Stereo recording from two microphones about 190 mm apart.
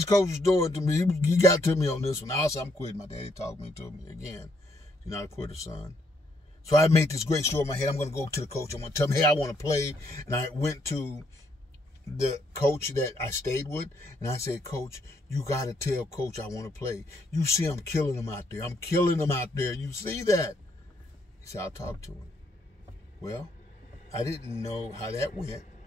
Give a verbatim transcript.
coach was doing to me, he, was, he got to me on this one. I said, I'm quitting. My daddy talked me to me again. You're not a quitter, son. So I made this great story in my head. I'm going to go to the coach. I'm going to tell him, hey, I want to play. And I went to the coach that I stayed with, and I said, Coach, you got to tell Coach I want to play. You see I'm killing him out there. I'm killing him out there. You see that? He said, I'll talk to him. Well, I didn't know how that went.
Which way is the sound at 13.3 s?
15° left (ahead or behind).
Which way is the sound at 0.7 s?
15° left (ahead or behind).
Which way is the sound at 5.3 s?
30° left (ahead or behind).